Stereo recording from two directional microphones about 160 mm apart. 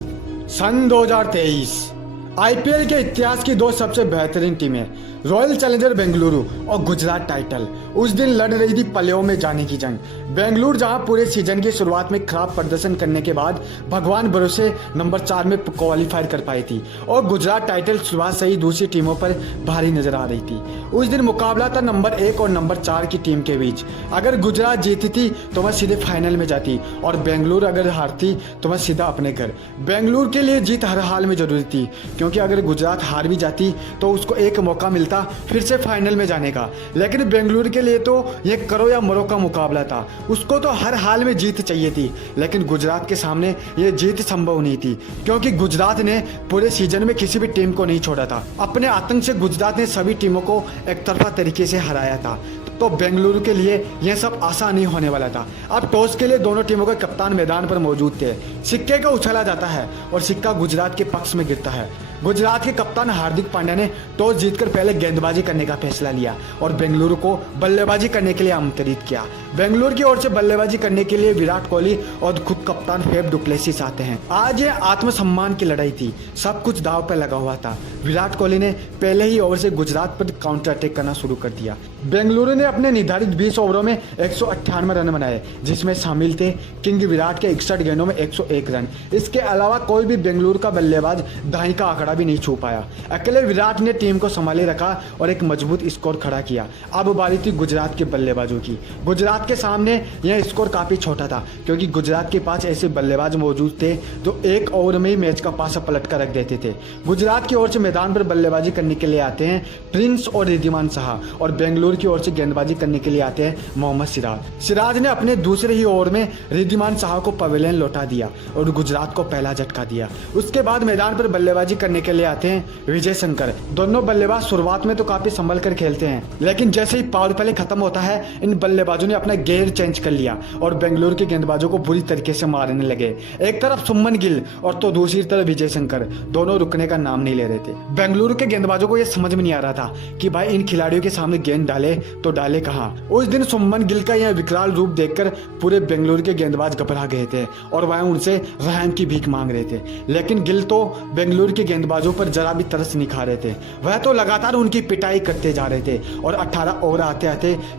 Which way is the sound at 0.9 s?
45° right (ahead or behind).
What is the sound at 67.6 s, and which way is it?
A man's voice, 45° right (ahead or behind).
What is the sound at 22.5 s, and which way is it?
Speech, 35° right (ahead or behind).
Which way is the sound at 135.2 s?
45° right (ahead or behind).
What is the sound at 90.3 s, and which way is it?
Speech, 40° right (ahead or behind).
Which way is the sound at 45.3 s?
45° right (ahead or behind).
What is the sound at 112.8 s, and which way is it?
A man's voice, 40° right (ahead or behind).